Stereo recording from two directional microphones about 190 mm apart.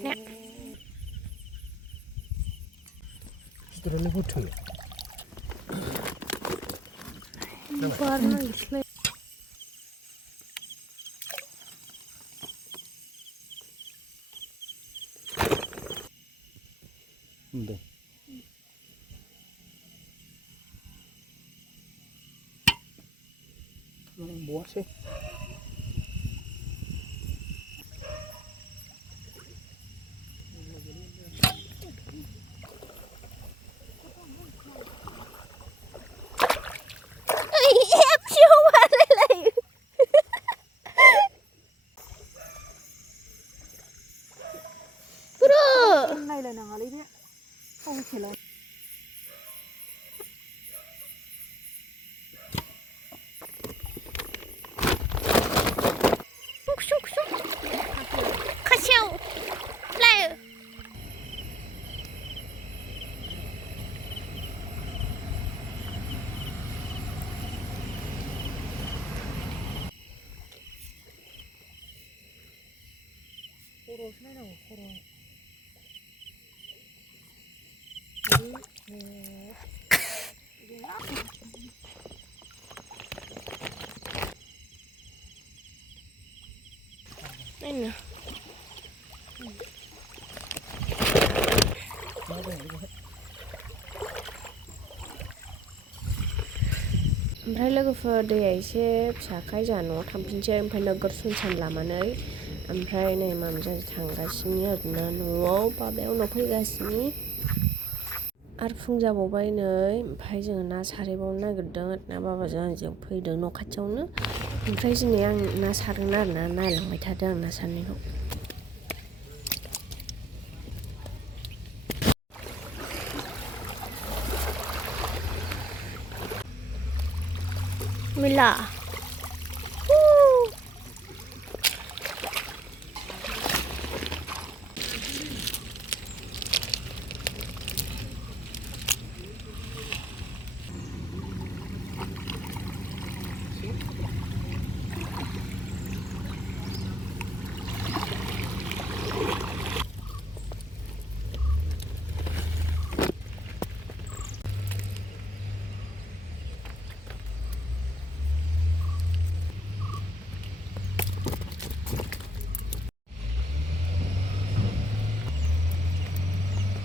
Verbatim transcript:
เนี่ยഇത്രല്ലേ പൊട്ടില്ല മനസ്സിലായി ഉണ്ട് ബോസേ Ini. ओमफ्राय लोगोफोर दैया एसे फिसाखाय जोंहा न'आव थांफिनसै ओमफ्राय नोगोर सुनसान लामानै ओमफ्राय नै मामिजाजों थांगासिनो आरोना न'आव बाबाया उनाव फैगासिनो आरो फुं जाबावबाय नै ओमफ्राय जोङो ना सारहैबावनो नागिरदों आरोना बाबाजों आंजों फैदों न' खाथियावनो ओमफ्राय दिनै आं ना सारगोन आरोना नायलांबाय थादों आं ना सारनायखौ मिला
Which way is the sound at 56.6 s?
10° left (ahead or behind).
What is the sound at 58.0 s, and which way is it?
Boat, 30° right (ahead or behind).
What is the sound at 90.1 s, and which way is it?
Rowboat, 10° left (ahead or behind).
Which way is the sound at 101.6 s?
25° right (ahead or behind).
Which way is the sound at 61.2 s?
40° right (ahead or behind).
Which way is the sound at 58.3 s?
25° right (ahead or behind).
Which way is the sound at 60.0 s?
Centre (ahead or behind).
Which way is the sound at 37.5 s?
Centre (ahead or behind).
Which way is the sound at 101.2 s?
5° right (ahead or behind).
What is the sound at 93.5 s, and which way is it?
Boat, 5° left (ahead or behind).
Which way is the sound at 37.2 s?
15° left (ahead or behind).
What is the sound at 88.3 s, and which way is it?
Boat, 35° left (ahead or behind).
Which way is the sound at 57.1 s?
20° right (ahead or behind).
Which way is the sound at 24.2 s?
10° right (ahead or behind).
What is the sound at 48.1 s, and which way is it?
Speech, 40° right (ahead or behind).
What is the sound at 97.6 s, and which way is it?
Speech, 35° right (ahead or behind).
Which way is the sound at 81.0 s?
10° left (ahead or behind).